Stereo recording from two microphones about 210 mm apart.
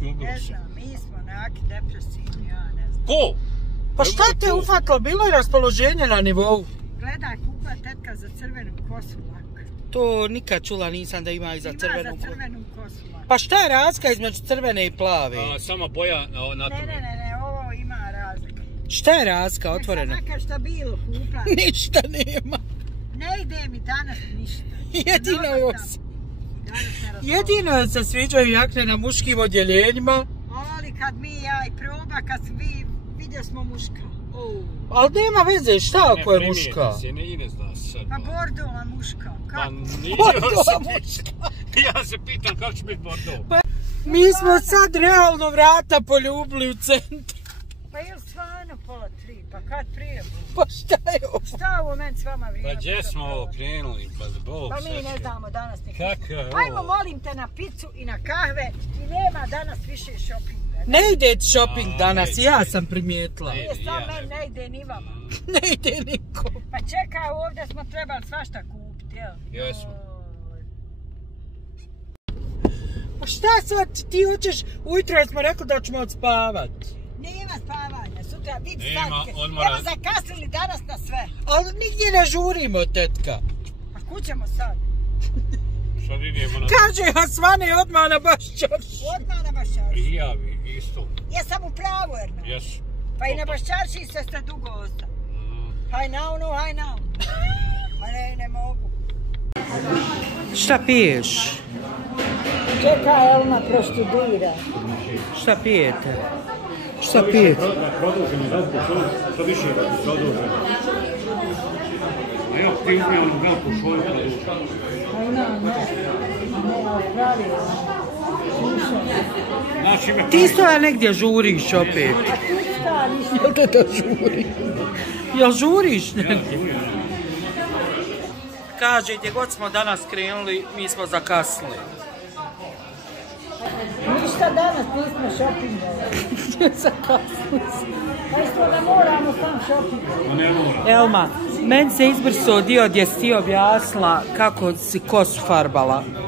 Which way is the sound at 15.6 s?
50° left (ahead or behind).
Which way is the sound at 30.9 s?
Centre (ahead or behind).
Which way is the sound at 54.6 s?
5° left (ahead or behind).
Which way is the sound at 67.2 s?
5° left (ahead or behind).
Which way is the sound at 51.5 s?
5° right (ahead or behind).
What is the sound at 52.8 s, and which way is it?
Speech, 30° left (ahead or behind).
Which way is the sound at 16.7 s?
10° right (ahead or behind).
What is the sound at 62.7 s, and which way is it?
A woman's voice, 20° right (ahead or behind).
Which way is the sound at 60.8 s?
25° right (ahead or behind).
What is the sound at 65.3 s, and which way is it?
A woman's voice, 20° right (ahead or behind).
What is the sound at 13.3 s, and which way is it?
Speech, 30° right (ahead or behind).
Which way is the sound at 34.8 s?
20° right (ahead or behind).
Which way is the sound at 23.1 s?
Centre (ahead or behind).